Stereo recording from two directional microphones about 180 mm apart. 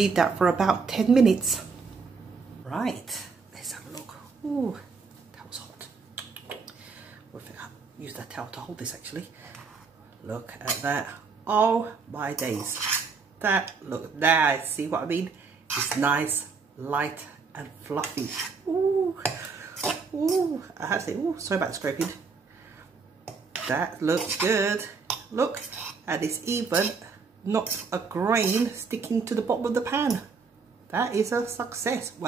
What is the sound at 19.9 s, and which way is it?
Speech, centre (ahead or behind).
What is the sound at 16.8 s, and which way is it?
Speech, 10° right (ahead or behind).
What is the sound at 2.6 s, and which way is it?
Whispering, centre (ahead or behind).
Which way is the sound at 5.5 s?
5° right (ahead or behind).